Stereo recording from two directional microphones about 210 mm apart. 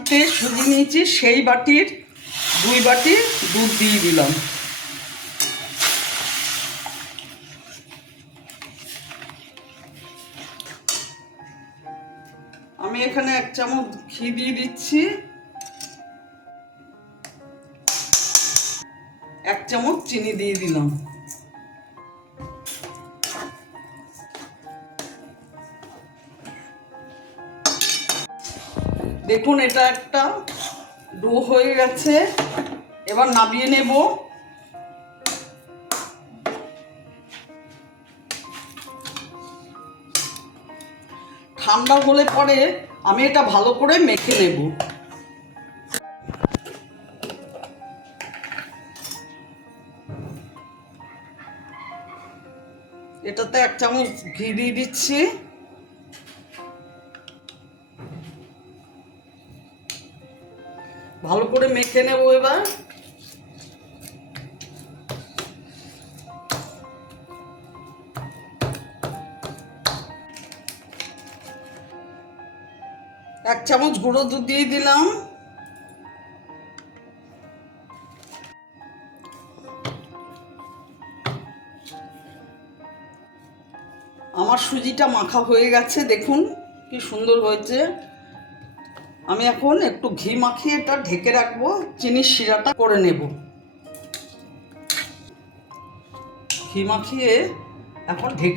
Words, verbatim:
সুজি নিয়েছি, সেই বাটির দুই বাটি দুধ দিয়ে দিলাম। আমি এখানে এক চামচ ঘি দিয়ে দিচ্ছি, এক চামচ চিনি দিয়ে দিলাম। দেখুন এটা একটা ডো হয়ে গেছে, এবার নামিয়ে নেব। ঠান্ডা হলে পরে আমি এটা ভালো করে মেখে নেব। এটাতে এক চামচ ঘি দিয়ে দিচ্ছি, ভালো করে মেখে নেব। এবার এক চামচ গুঁড়ো দুধ দিয়ে দিলাম, আমার সুজিটা মাখা হয়ে গেছে, দেখুন কি সুন্দর হয়েছে। আমি এখন একটু ঘি মাখিয়ে এটা ঢেকে রাখবো, চিনির শিরাটা করে নেব। ঘি মাখিয়ে এখন ঢেকে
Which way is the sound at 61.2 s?
40° left (ahead or behind).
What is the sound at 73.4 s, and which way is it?
A woman's voice, 45° left (ahead or behind).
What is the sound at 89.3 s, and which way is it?
Speech, 45° left (ahead or behind).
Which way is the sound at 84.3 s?
50° left (ahead or behind).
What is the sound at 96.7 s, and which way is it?
Speech, 45° left (ahead or behind).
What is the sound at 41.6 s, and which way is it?
Speech, 50° left (ahead or behind).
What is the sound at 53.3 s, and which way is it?
Speech, 45° left (ahead or behind).